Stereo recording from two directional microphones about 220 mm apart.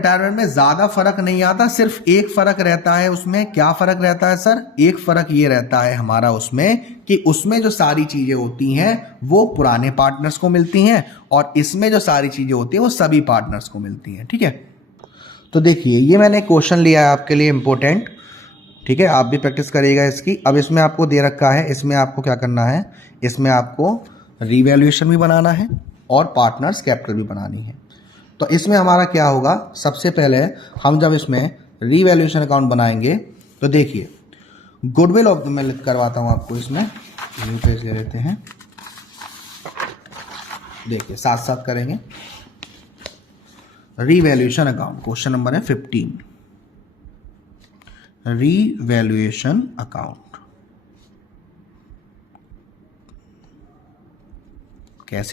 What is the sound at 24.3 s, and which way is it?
A man's voice, 25° left (ahead or behind).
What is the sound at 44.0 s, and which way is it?
Speech, 35° left (ahead or behind).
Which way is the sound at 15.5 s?
20° left (ahead or behind).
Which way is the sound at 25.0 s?
55° left (ahead or behind).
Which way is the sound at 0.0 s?
50° left (ahead or behind).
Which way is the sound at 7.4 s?
45° left (ahead or behind).